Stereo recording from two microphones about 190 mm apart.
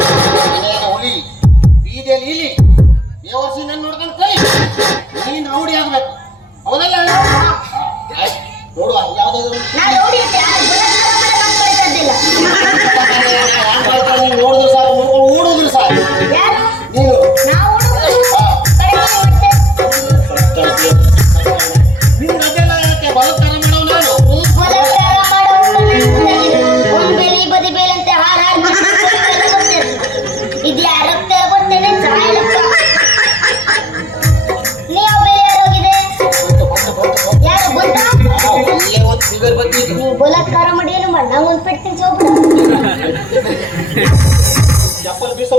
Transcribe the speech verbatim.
ಹುಲಿ ಬೀದಿಯಲ್ಲಿ ಇಲ್ಲಿ ದೇವರ್ಸಿ ನನ್ನ ನೋಡ್ಕೊಂಡು ಕೈ ನೀನು ರೌಡಿ ಆಗ್ಬೇಕು ಹೌದಲ್ಲ ನೋಡುವ ಯಾವ್ದಾದ್ರು ನೋಡಿದ್ರು ಸಾರ್ ಓಡಿದ್ರು ಸಾರ್ ನೀನು ನಿಮ್ಗೆ ಅದೆಲ್ಲ ಯಾಕೆ ಬಲತ್ಕಾರ ಮಾಡೋ ನಾನು ಇದು ಯಾರತ್ತೆ ಗೊತ್ತೇನೆ ಸಾಯಲಪ್ಪ ನೀ ಯಾವ ಬೇರೆ ಯಾರೋಗಿದೆ ಯಾರು ಗೊತ್ತಾ ನೀವು ಬಲಾತ್ಕಾರ ಮಾಡಿ ಏನು ಮಾಡಿ ನಂಗೊಂದು ಪೆಟ್ಟು ತಿನ್ಸಿ ಹೋಗ್ಬಿಡ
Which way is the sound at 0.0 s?
10° right (ahead or behind).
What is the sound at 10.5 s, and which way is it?
Music, 15° right (ahead or behind).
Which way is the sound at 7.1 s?
15° right (ahead or behind).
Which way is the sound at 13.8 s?
20° right (ahead or behind).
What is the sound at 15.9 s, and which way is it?
Music, 15° right (ahead or behind).